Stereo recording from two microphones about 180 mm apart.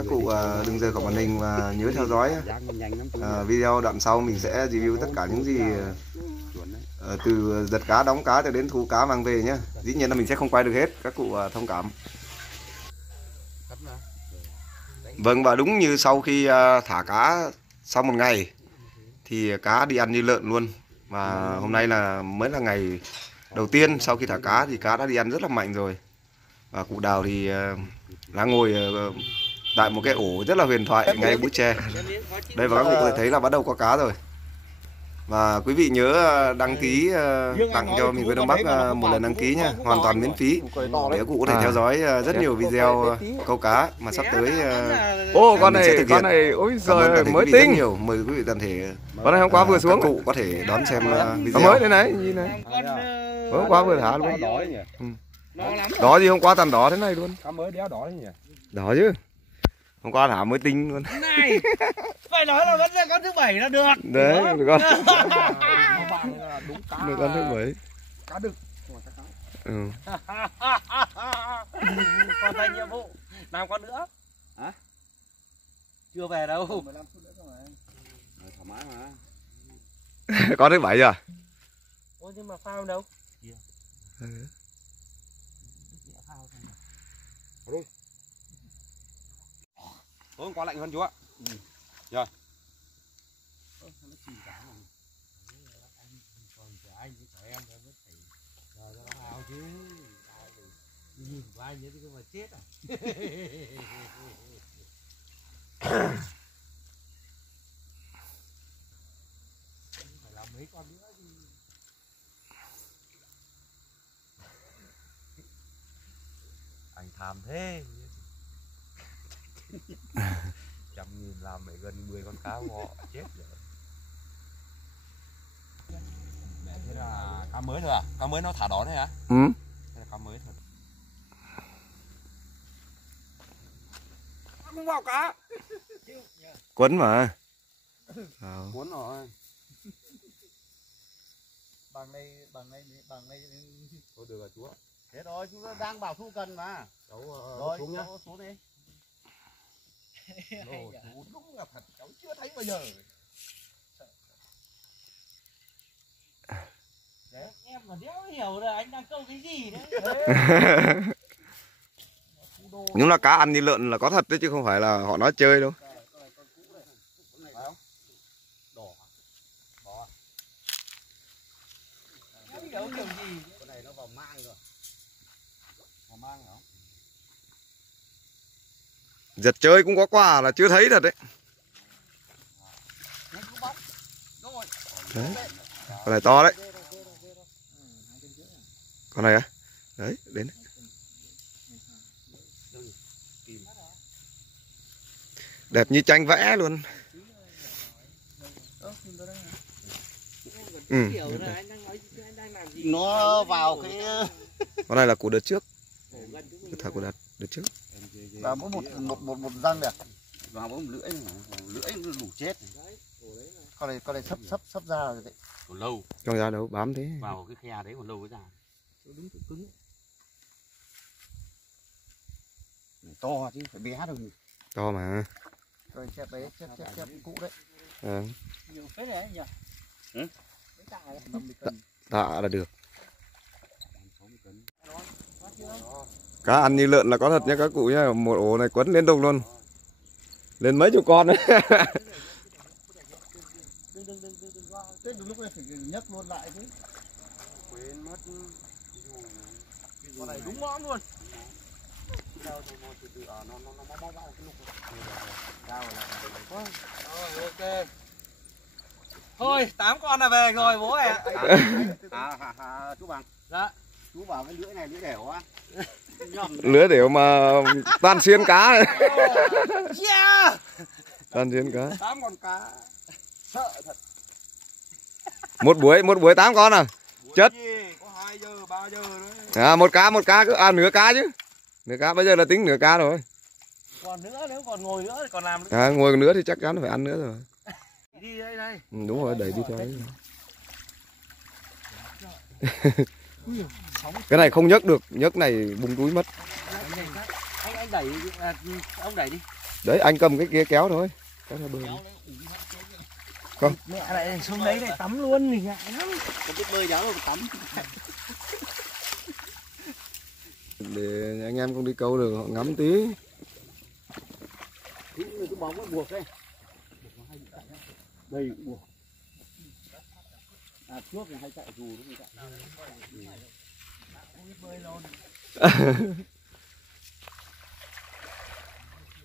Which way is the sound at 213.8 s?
15° right (ahead or behind).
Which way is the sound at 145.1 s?
10° left (ahead or behind).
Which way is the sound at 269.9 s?
20° left (ahead or behind).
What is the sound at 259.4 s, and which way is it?
A man's voice, 20° left (ahead or behind).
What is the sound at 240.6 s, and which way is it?
Speech, 20° right (ahead or behind).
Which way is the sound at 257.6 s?
20° left (ahead or behind).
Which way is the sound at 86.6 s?
60° left (ahead or behind).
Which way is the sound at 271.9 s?
30° left (ahead or behind).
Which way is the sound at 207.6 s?
25° left (ahead or behind).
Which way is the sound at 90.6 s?
35° right (ahead or behind).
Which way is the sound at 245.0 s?
30° left (ahead or behind).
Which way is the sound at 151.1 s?
30° left (ahead or behind).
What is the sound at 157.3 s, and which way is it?
Speech, 20° left (ahead or behind).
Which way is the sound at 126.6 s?
30° left (ahead or behind).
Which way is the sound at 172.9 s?
20° left (ahead or behind).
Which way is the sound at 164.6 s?
15° right (ahead or behind).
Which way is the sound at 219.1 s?
65° right (ahead or behind).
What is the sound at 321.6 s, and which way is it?
Speech, 5° right (ahead or behind).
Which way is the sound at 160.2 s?
10° right (ahead or behind).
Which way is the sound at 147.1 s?
25° left (ahead or behind).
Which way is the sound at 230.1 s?
20° left (ahead or behind).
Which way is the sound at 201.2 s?
55° left (ahead or behind).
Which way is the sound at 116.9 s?
10° left (ahead or behind).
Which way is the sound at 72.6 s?
15° left (ahead or behind).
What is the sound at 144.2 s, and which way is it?
Speech, 25° left (ahead or behind).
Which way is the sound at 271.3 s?
10° right (ahead or behind).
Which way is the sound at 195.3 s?
15° right (ahead or behind).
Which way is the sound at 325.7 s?
20° right (ahead or behind).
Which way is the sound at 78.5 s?
60° right (ahead or behind).